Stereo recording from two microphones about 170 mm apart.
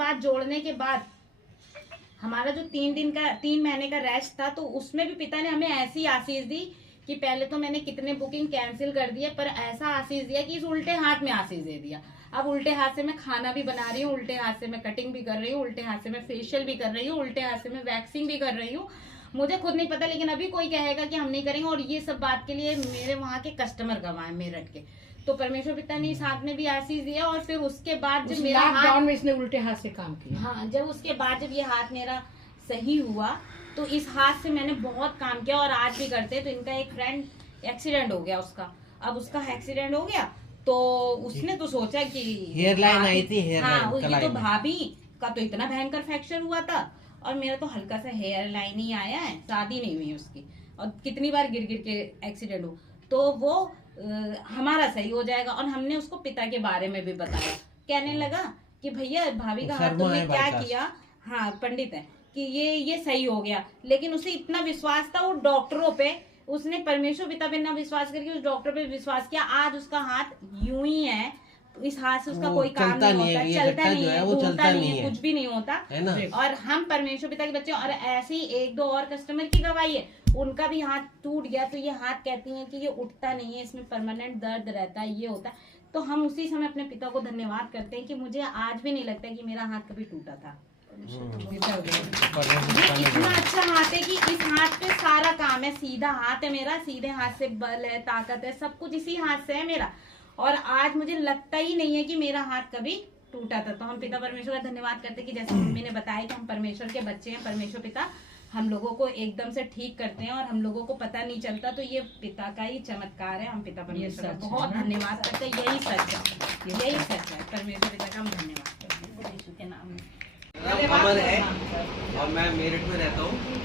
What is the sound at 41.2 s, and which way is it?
Speech, centre (ahead or behind).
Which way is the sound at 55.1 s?
Centre (ahead or behind).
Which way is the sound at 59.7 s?
60° left (ahead or behind).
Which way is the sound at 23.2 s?
Centre (ahead or behind).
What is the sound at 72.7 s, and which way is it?
Speech, 60° left (ahead or behind).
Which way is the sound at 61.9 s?
Centre (ahead or behind).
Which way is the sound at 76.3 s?
Centre (ahead or behind).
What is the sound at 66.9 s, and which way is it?
A woman's voice, 5° right (ahead or behind).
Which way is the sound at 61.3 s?
Centre (ahead or behind).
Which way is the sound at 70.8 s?
Centre (ahead or behind).